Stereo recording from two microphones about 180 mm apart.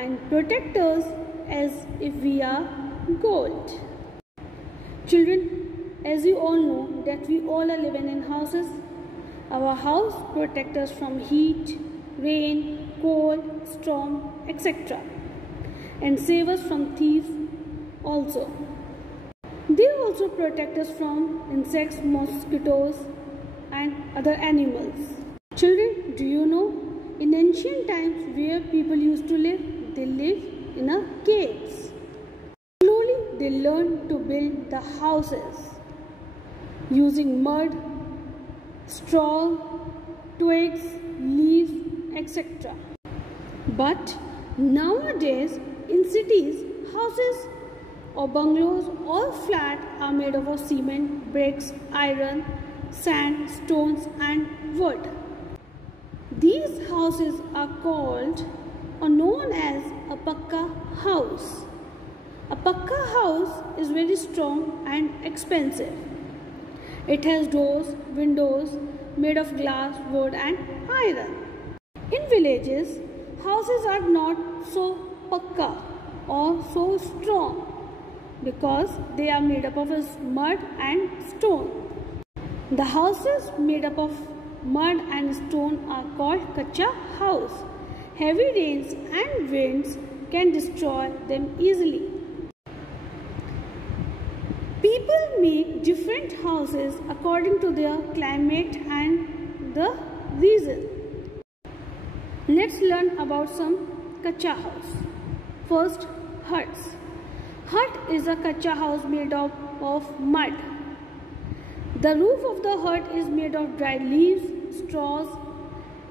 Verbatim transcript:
and protect us as if we are gold. Children, as you all know that we all are living in houses. Our house protects us from heat, rain, cold, storm, et cetera and save us from thieves also. They also protect us from insects, mosquitoes and other animals. Children, do you know in ancient times where people used to live? They lived in a caves. Slowly they learned to build the houses using mud, straw, twigs, leaves, et cetera. But nowadays in cities, houses or bungalows or flats are made of cement, bricks, iron, sand, stones and wood. These houses are called or known as a pakka house. A pakka house is very strong and expensive. It has doors, windows made of glass, wood and iron. In villages, houses are not so pakka or so strong because they are made up of mud and stone. The houses made up of mud and stone are called kacha house. Heavy rains and winds can destroy them easily. People make different houses according to their climate and the reason. Let's learn about some kacha house. First, huts. Hut is a kacha house made up of mud. The roof of the hut is made of dry leaves, straws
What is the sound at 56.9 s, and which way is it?
A woman's voice, 45° right (ahead or behind).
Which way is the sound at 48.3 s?
40° right (ahead or behind).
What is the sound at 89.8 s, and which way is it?
A woman's voice, 15° left (ahead or behind).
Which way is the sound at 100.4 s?
15° left (ahead or behind).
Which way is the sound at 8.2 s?
45° right (ahead or behind).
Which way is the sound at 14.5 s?
15° left (ahead or behind).